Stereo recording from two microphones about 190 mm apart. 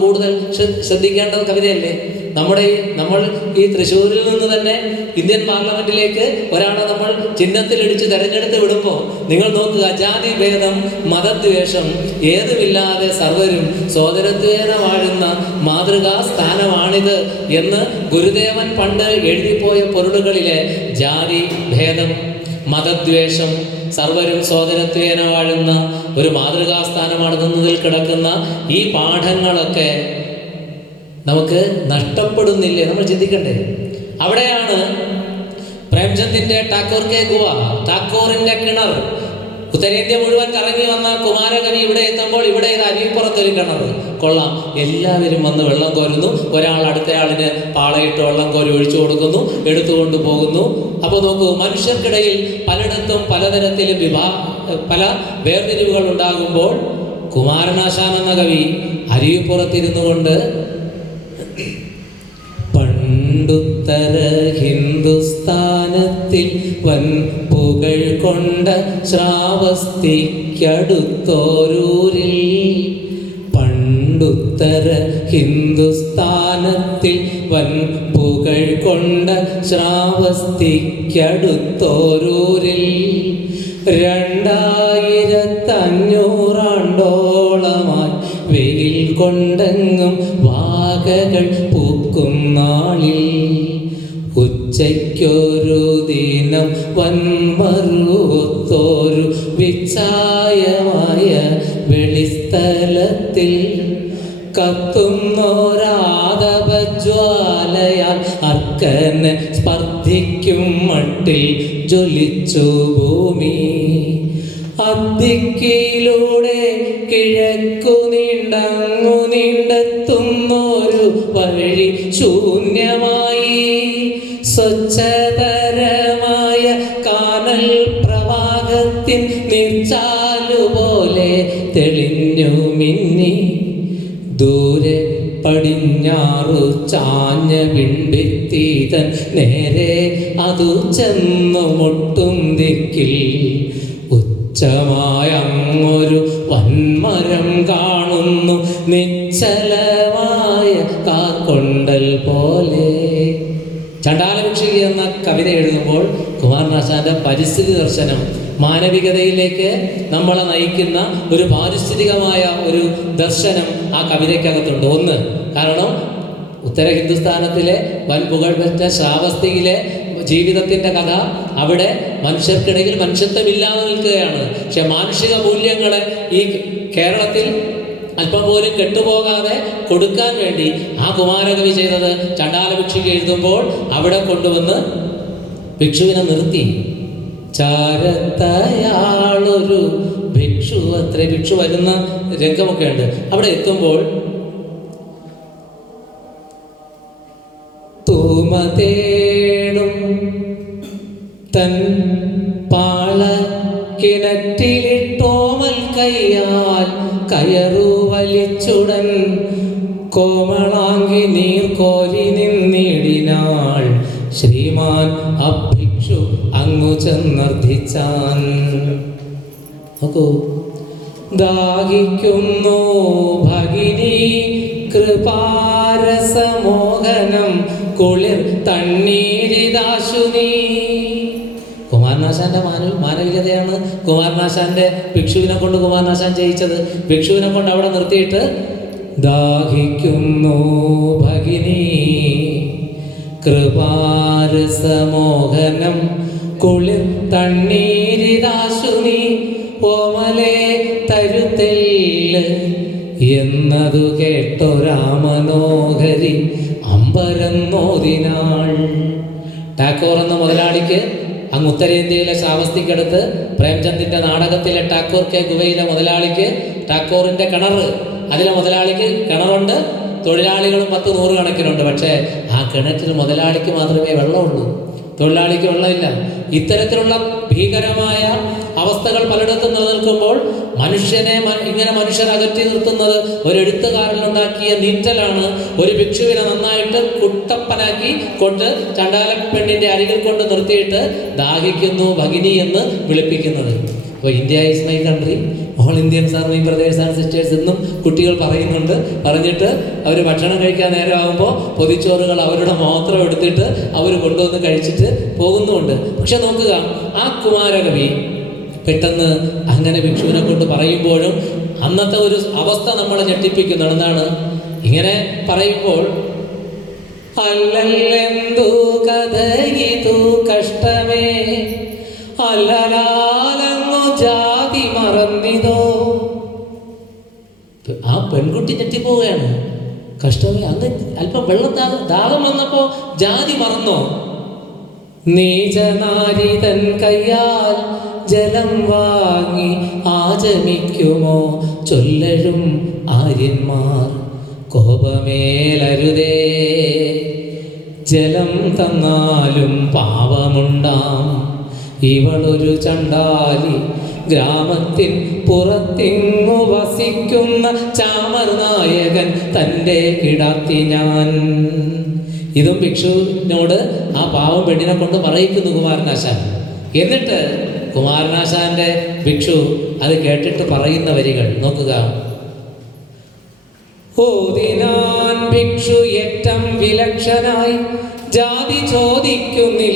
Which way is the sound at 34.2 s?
50° left (ahead or behind).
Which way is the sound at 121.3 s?
50° left (ahead or behind).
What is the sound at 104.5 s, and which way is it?
Music, 50° left (ahead or behind).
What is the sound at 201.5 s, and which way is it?
A woman's voice, 50° left (ahead or behind).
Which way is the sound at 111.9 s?
50° left (ahead or behind).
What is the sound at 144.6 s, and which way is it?
A man's voice, 50° left (ahead or behind).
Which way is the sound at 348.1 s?
50° left (ahead or behind).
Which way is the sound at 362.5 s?
50° left (ahead or behind).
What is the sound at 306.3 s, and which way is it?
A man's voice, 50° left (ahead or behind).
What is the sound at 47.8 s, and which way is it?
Mantra, 50° left (ahead or behind).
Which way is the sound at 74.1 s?
50° left (ahead or behind).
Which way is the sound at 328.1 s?
50° left (ahead or behind).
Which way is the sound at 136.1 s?
50° left (ahead or behind).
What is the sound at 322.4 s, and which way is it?
Music, 50° left (ahead or behind).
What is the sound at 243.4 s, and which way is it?
Mantra, 50° left (ahead or behind).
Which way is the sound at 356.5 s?
50° left (ahead or behind).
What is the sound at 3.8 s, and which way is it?
Speech, 50° left (ahead or behind).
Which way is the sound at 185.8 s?
50° left (ahead or behind).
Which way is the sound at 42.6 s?
50° left (ahead or behind).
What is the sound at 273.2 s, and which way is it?
A man's voice, 50° left (ahead or behind).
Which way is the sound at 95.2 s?
50° left (ahead or behind).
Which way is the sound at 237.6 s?
50° left (ahead or behind).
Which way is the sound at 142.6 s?
50° left (ahead or behind).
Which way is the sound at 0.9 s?
50° left (ahead or behind).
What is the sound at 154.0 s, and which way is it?
A man's voice, 50° left (ahead or behind).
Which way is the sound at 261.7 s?
50° left (ahead or behind).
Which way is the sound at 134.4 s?
50° left (ahead or behind).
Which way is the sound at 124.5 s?
50° left (ahead or behind).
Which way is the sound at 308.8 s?
50° left (ahead or behind).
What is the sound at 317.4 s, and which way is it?
A man's voice, 50° left (ahead or behind).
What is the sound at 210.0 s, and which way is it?
Mantra, 50° left (ahead or behind).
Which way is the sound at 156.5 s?
50° left (ahead or behind).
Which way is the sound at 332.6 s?
50° left (ahead or behind).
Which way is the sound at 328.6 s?
50° left (ahead or behind).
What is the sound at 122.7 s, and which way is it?
Chant, 50° left (ahead or behind).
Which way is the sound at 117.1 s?
50° left (ahead or behind).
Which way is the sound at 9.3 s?
50° left (ahead or behind).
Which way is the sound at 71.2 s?
50° left (ahead or behind).